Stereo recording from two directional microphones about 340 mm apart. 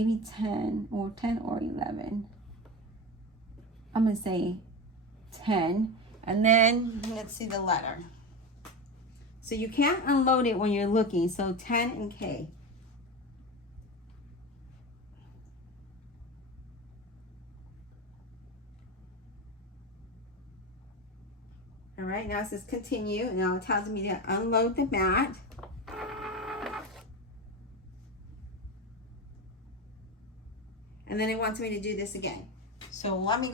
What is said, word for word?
maybe ten or ten or eleven. I'm going to say ten. And then let's see the letter. So you can't unload it when you're looking. So ten and K. All right, now it says continue. Now it tells me to unload the mat. And then it wants me to do this again. So let me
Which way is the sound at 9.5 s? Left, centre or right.
Left.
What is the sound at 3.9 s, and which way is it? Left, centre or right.
Speech, centre.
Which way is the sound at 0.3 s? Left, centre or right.
Centre.